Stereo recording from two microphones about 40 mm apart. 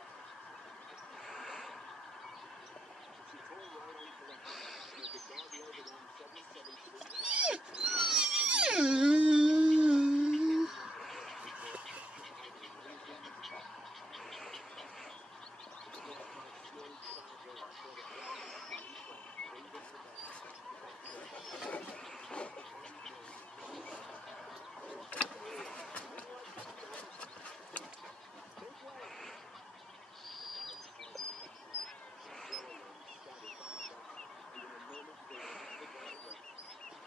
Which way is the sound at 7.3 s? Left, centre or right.
Right.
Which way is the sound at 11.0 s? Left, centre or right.
Centre.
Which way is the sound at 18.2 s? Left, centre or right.
Centre.